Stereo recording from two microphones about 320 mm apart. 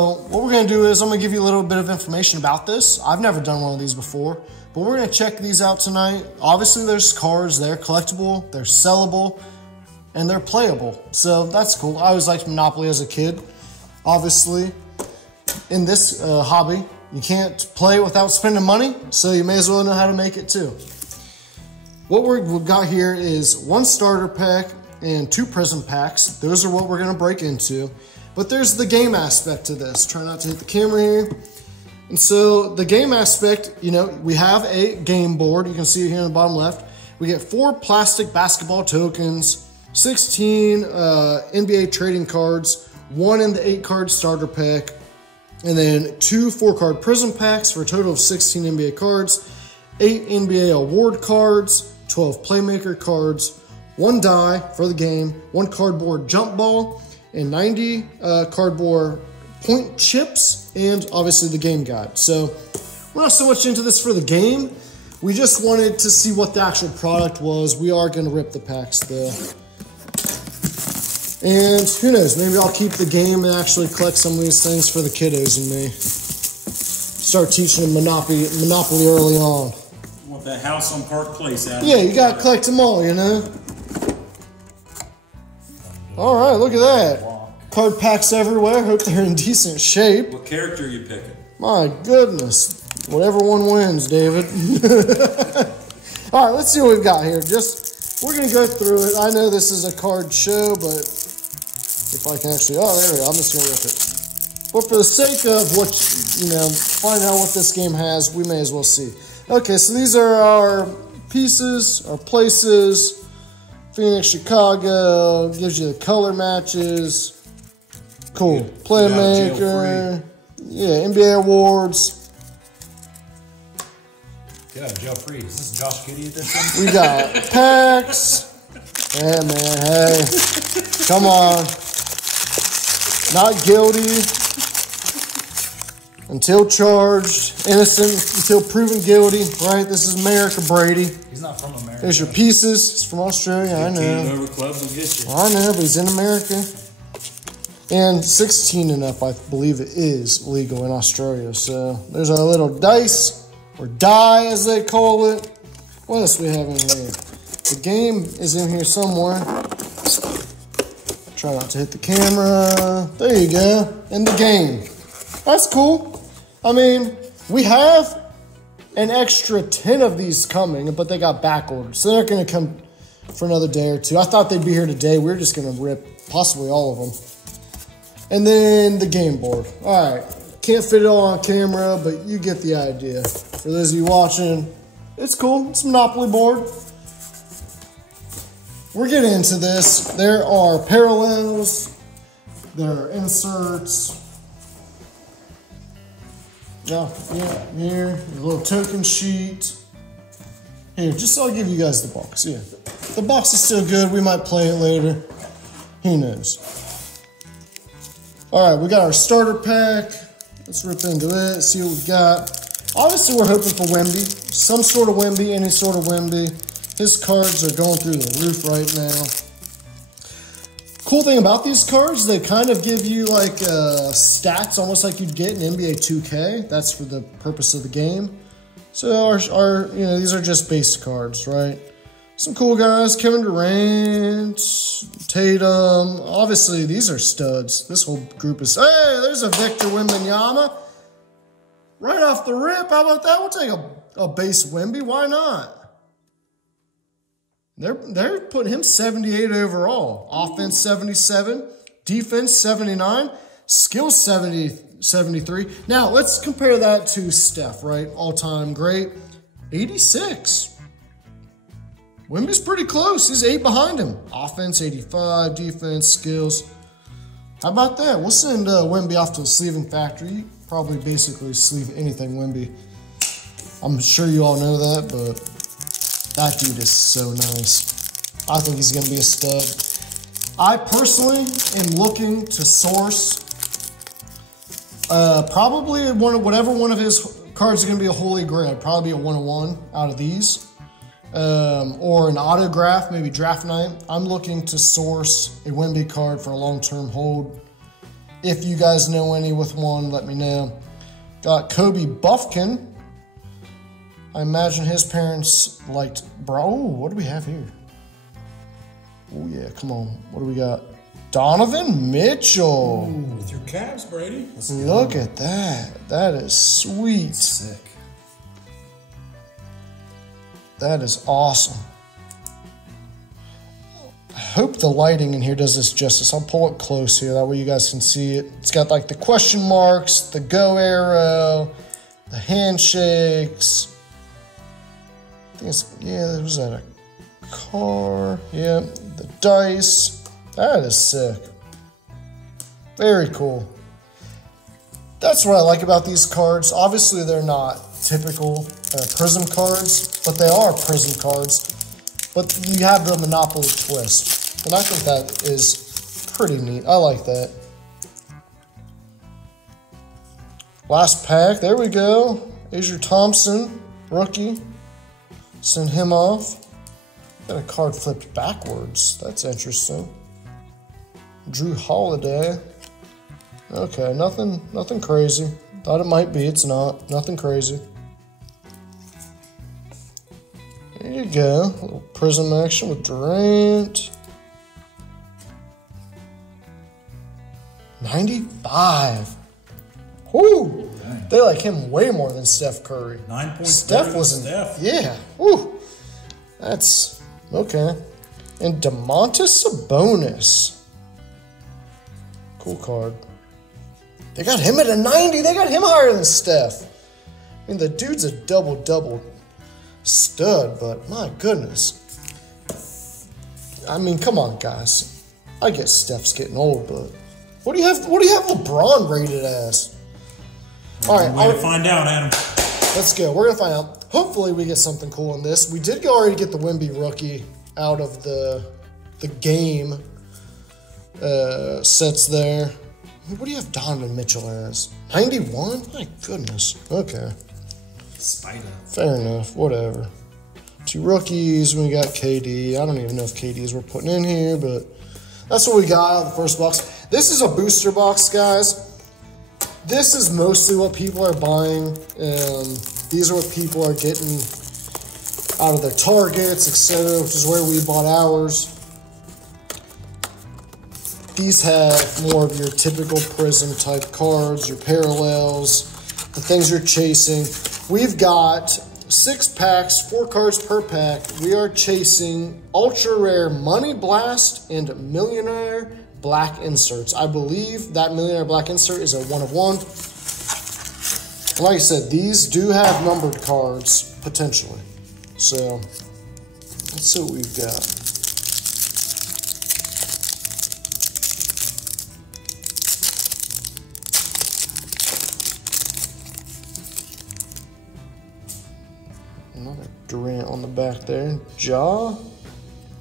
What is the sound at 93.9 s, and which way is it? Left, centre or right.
Speech, centre.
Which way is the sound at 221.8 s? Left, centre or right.
Centre.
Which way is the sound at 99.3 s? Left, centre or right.
Centre.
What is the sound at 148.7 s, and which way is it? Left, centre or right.
Speech, centre.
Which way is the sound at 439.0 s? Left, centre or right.
Centre.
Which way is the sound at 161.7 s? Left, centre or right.
Centre.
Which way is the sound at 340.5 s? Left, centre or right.
Centre.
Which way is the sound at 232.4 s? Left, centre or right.
Centre.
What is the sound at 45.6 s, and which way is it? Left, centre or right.
Speech, centre.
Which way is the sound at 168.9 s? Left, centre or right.
Centre.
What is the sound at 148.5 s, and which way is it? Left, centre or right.
Speech, centre.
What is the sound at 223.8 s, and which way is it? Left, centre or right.
Speech, centre.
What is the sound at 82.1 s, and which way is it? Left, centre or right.
Speech, centre.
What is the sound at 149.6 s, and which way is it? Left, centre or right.
Speech, centre.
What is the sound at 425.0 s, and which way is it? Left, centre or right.
Speech, centre.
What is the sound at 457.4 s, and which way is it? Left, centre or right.
Speech, centre.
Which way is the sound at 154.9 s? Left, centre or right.
Centre.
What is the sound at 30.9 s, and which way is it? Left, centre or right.
Speech, centre.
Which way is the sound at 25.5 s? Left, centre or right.
Centre.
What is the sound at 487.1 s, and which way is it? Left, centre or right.
Crumpling, centre.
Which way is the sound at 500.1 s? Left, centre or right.
Centre.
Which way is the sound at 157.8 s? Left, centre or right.
Centre.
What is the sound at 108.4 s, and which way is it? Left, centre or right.
Speech, centre.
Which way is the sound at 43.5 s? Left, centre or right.
Centre.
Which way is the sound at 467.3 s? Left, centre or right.
Centre.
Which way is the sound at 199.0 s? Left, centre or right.
Centre.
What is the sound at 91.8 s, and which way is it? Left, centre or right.
Speech, centre.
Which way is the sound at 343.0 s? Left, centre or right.
Centre.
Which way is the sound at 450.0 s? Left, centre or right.
Centre.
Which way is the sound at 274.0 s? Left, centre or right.
Centre.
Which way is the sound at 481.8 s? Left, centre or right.
Centre.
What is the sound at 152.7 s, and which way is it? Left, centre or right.
Speech, centre.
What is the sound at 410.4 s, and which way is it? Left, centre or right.
Speech, centre.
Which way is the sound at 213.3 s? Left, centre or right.
Centre.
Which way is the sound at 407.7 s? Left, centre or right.
Centre.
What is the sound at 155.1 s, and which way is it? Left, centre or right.
Speech, centre.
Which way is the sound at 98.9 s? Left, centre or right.
Centre.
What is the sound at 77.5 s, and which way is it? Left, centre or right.
Speech, centre.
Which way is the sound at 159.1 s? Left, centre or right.
Centre.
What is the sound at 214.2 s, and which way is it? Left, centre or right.
Speech, centre.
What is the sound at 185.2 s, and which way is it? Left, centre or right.
Speech, centre.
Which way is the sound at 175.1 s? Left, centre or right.
Centre.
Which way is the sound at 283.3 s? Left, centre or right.
Centre.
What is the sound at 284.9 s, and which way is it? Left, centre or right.
Speech, centre.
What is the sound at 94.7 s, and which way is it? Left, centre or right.
Speech, centre.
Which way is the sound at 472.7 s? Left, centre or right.
Centre.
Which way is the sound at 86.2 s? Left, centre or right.
Centre.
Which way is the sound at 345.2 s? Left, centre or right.
Centre.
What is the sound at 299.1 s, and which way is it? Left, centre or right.
Speech, centre.